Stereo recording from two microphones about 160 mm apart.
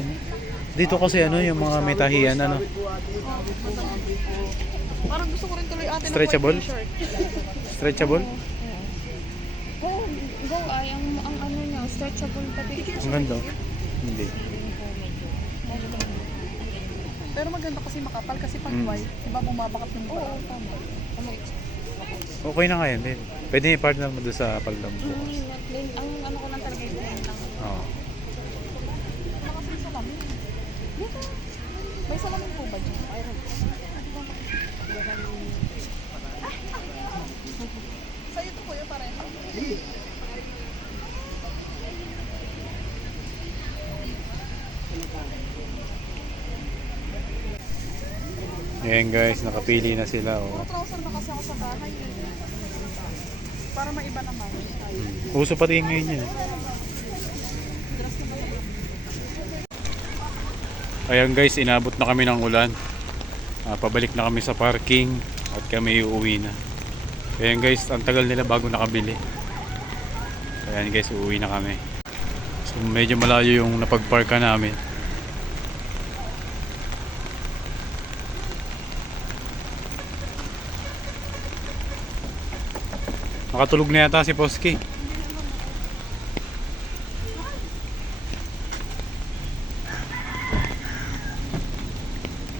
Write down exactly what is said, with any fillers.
Dito kasi ano, yung mga may tahiyan, ano. Parang gusto ko rin tuloy ate ng stretchable? T-shirt. Stretchable? Oo, go ay, ang, ang ano niya, stretchable pati. Ang ganda. Hindi. Pero maganda kasi makapal kasi pag mm. white, diba bumabakat yung pala? Oo, tama. Okay na nga yan din. Pwede i-partner mo doon sa palda mo bukas. Mm, ang ano ko lang talaga yung lang. Oo. Ano kasi yung salamin? Dito. May salamin po ba dyan? Ayun. Sa'yo ito po yung pareho. Ayan guys, nakapili na sila. Oh. Trouser na kasi ako sa bahay. Para maiba naman. Hmm. Uso pati yung ngayon yan. Ayan guys, inabot na kami ng ulan. Uh, pabalik na kami sa parking at kami uuwi na. Ayan guys, ang tagal nila bago nakabili. Ayan guys, uuwi na kami. So medyo malayo yung napagparka namin. Makatulog na yata si Posky.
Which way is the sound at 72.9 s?
Centre (ahead or behind).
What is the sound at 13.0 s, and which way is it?
Speech, 15° left (ahead or behind).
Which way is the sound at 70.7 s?
10° left (ahead or behind).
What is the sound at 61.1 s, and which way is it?
Speech, 5° left (ahead or behind).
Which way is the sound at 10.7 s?
35° left (ahead or behind).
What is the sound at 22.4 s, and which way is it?
Speech, 15° left (ahead or behind).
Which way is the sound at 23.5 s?
20° left (ahead or behind).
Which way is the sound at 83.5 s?
5° left (ahead or behind).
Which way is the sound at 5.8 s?
10° left (ahead or behind).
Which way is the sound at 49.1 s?
20° right (ahead or behind).